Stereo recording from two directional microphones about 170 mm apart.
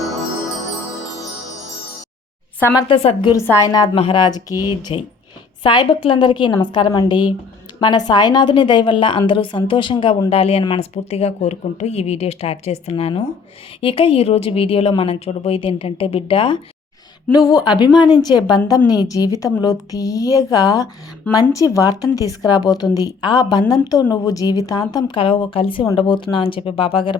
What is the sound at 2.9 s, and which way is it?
A woman's voice, 35° left (ahead or behind).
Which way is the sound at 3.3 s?
20° left (ahead or behind).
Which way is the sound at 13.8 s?
30° left (ahead or behind).